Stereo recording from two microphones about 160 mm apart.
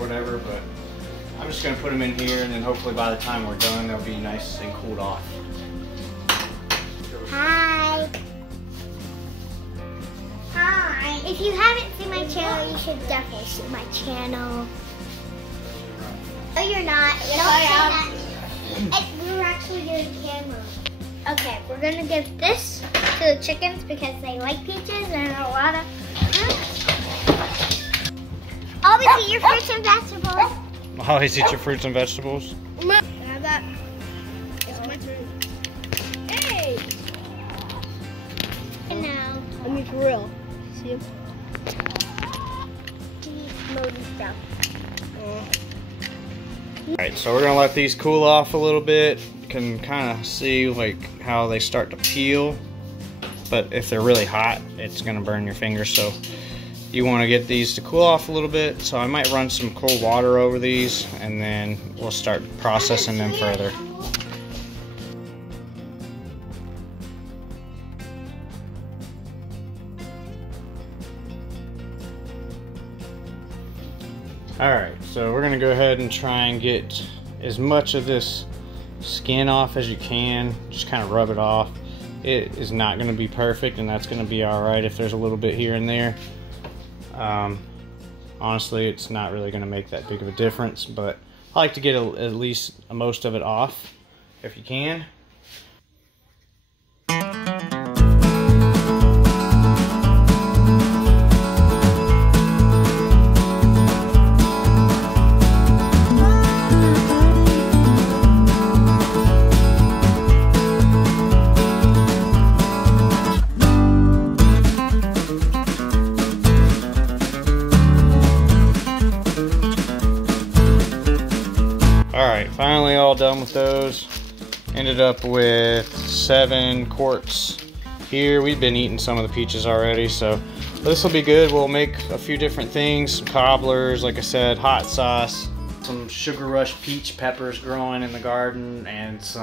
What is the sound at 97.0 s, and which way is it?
Music, centre (ahead or behind).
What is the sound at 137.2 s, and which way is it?
Speech, centre (ahead or behind).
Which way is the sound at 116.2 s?
Centre (ahead or behind).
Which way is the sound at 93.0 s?
35° right (ahead or behind).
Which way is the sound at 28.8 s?
Centre (ahead or behind).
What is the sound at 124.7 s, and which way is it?
Speech, centre (ahead or behind).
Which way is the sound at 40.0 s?
50° left (ahead or behind).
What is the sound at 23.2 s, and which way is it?
Speech, centre (ahead or behind).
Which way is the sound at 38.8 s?
55° left (ahead or behind).